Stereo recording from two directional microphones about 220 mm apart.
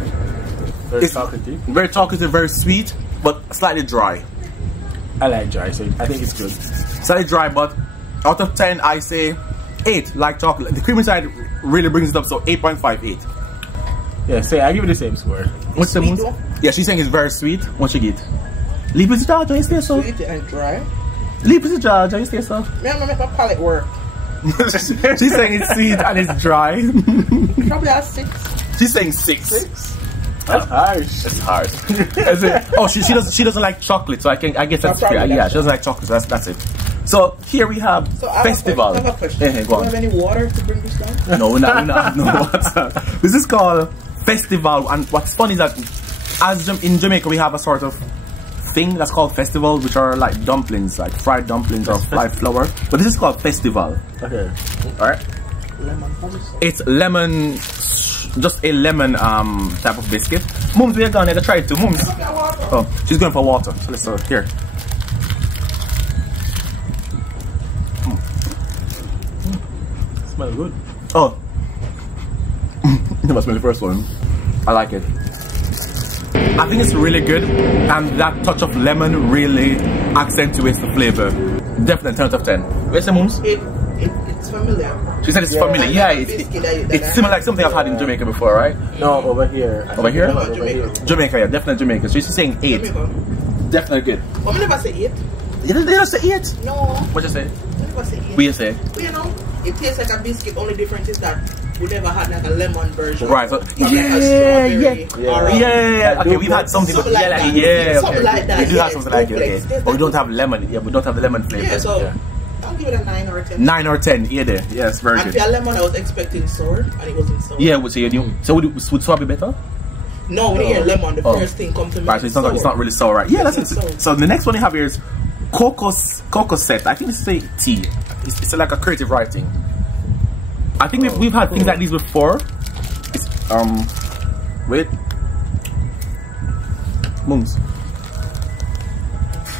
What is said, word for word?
Very it's talkative. Very talkative, very sweet, but slightly dry. I like dry, so I think it's good. Slightly dry, but out of ten, I say eight, like chocolate. The cream inside really brings it up, so eight point five eight. Yeah, say I give it the same score. What's the most? Yeah, she's saying it's very sweet. What you get? Leave it to Georgia, you stay so. Sweet and dry. Leave it to Georgia, you stay so. Yeah, I'm gonna make my palate work. She's saying it's sweet and it's dry. Probably a six. She's saying six. Six. That's harsh. It's harsh. Is it? Oh, she she doesn't she doesn't like chocolate, so I can I guess that's fair. Yeah, she doesn't like chocolate. So that's that's it. So here we have so festival. I have a question. Uh-huh, go on. Do you have any water to bring this down? No, we're not. We're not. No water. This is called festival, and what's funny is that as in Jamaica we have a sort of thing that's called festival, which are like dumplings, like fried dumplings or fried flour. But this is called festival. Okay. All right. Lemon. It's lemon. Just a lemon um type of biscuit. Mums, we're gonna try it too. Mums. Oh, she's going for water. So let's uh, here. Mm. Mm. Smells good. Oh, you must smell the first one. I like it. I think it's really good, and that touch of lemon really accentuates the flavor. Definitely ten out of ten. Where's the Mums? It, it, it's familiar. She said it's yeah, familiar. Yeah, it's, it, that, it's similar like something I've had in Jamaica before, right? No, over here. Over here? No, over Jamaica. Here. Jamaica, yeah, definitely Jamaica. So she's saying eight. Jamaica. Definitely good. But we never say eight. You didn't, you didn't say eight? No. What you say? We never say eight. What you say? Well, you know, it tastes like a biscuit. Only difference is that we never had like a lemon version. Right. So yeah, like yeah, yeah, yeah, yeah. Okay, we've had something, something like, like yeah, yeah, something okay. like that. We do yeah, have something like it. Okay. But we don't have lemon. Yeah, we don't have the lemon flavor. Yeah, so. Yeah. I'll give it a nine or a ten. Nine or ten, yeah, there. Yes, very and good. And for a lemon, I was expecting sour, and it wasn't sour. Yeah, would say you. So would, would sour be better? No, when you hear lemon, the oh. first thing comes to me. Right, so it's not, it's not really sour, right? Yeah, it's that's it. Sour. So the next one you have here is Cocos Cocosette. I think it's say tea. It's, it's like a creative writing. I think we've we've had things like these before. It's um, wait, Mums.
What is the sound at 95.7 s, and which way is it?
Speech, 15° left (ahead or behind).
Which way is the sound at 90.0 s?
10° left (ahead or behind).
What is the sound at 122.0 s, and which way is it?
Speech, 10° left (ahead or behind).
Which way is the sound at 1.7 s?
10° left (ahead or behind).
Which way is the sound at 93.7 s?
20° left (ahead or behind).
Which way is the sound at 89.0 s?
15° right (ahead or behind).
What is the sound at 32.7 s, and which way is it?
Speech, 10° left (ahead or behind).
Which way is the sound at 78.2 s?
10° left (ahead or behind).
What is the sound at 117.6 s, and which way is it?
Speech, 5° left (ahead or behind).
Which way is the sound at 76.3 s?
35° left (ahead or behind).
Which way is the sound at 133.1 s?
10° left (ahead or behind).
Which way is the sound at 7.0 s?
10° left (ahead or behind).